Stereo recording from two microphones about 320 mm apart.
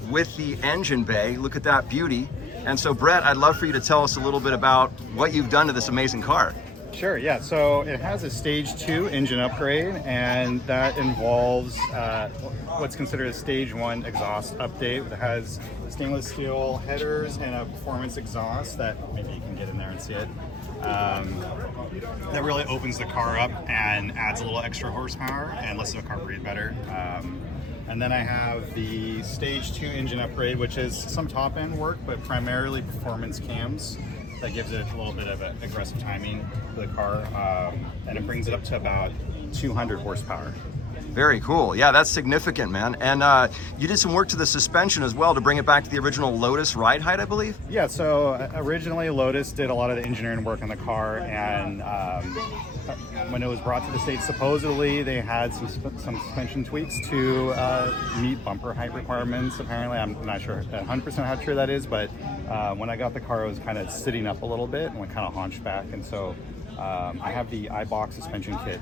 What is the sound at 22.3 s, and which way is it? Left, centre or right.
Speech, centre.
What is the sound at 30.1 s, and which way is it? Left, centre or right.
Speech, left.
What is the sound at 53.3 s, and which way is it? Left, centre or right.
A man's voice, centre.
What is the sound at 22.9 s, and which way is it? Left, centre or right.
Speech, centre.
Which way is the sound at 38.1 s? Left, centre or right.
Left.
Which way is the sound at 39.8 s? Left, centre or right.
Centre.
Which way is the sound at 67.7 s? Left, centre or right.
Centre.